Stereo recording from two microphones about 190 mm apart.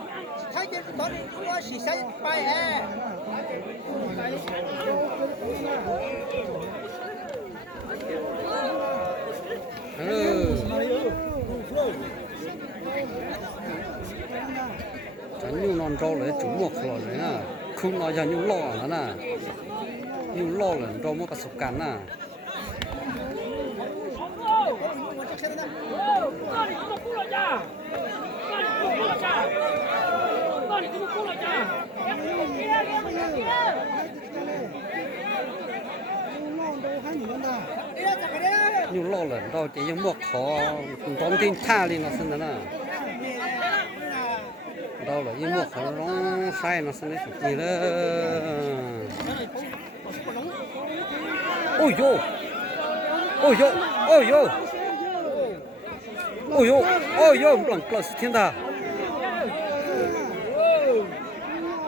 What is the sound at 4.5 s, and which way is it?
Speech, 55° right (ahead or behind).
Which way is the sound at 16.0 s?
Centre (ahead or behind).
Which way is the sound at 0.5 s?
30° left (ahead or behind).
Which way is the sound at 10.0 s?
Centre (ahead or behind).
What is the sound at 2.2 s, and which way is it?
Speech, 30° left (ahead or behind).